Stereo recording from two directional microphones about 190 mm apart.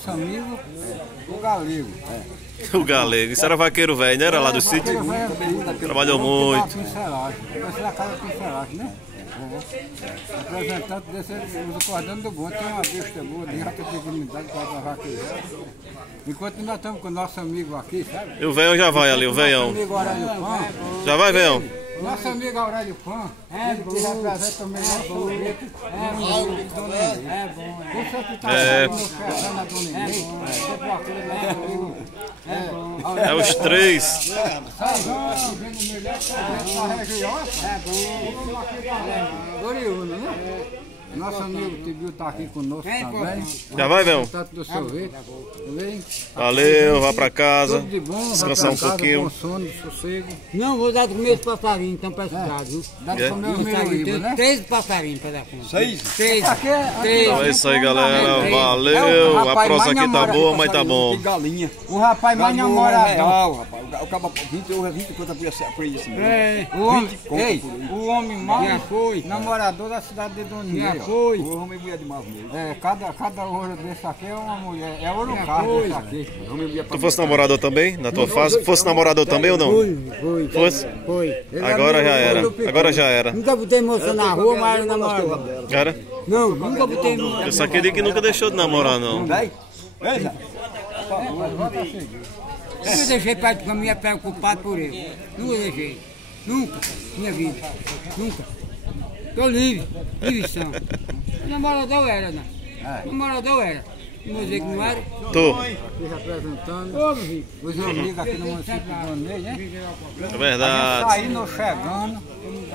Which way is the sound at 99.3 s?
70° left (ahead or behind).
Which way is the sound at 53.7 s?
60° left (ahead or behind).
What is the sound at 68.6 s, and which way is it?
Speech, 65° left (ahead or behind).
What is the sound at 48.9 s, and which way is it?
Speech, 20° left (ahead or behind).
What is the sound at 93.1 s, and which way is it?
Speech, 60° left (ahead or behind).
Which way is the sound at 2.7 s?
5° left (ahead or behind).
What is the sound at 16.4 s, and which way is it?
A man's voice, centre (ahead or behind).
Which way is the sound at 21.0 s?
Centre (ahead or behind).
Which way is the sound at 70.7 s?
55° left (ahead or behind).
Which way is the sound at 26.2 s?
65° left (ahead or behind).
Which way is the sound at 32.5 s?
25° left (ahead or behind).